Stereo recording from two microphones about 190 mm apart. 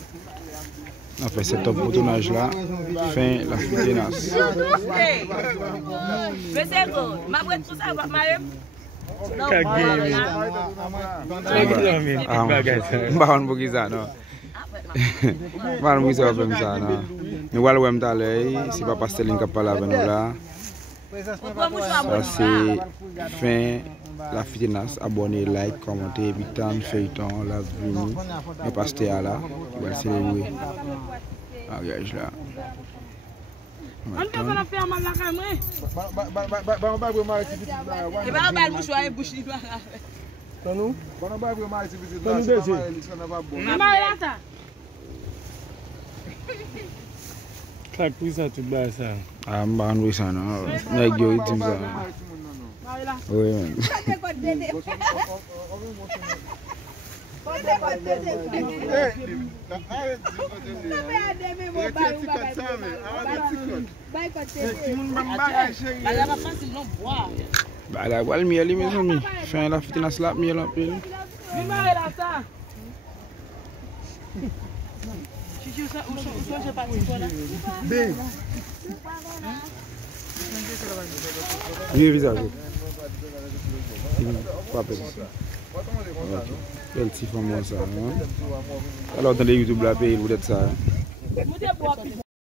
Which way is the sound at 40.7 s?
35° right (ahead or behind).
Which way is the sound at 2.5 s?
35° right (ahead or behind).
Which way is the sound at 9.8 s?
50° right (ahead or behind).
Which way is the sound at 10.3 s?
25° right (ahead or behind).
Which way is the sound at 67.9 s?
Centre (ahead or behind).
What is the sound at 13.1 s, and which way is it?
A man's voice, 10° left (ahead or behind).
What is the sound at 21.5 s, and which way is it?
Speech, 10° left (ahead or behind).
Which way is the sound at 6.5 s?
40° left (ahead or behind).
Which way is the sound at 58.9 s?
5° left (ahead or behind).